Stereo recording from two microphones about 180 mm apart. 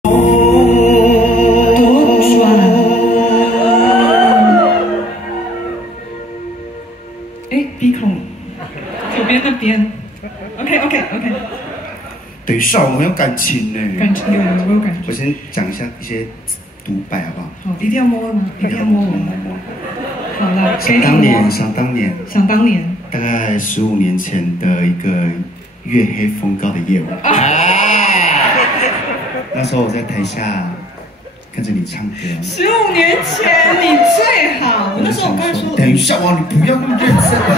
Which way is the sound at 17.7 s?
50° left (ahead or behind).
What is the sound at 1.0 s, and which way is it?
Music, 40° left (ahead or behind).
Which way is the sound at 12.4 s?
50° left (ahead or behind).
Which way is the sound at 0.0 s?
40° left (ahead or behind).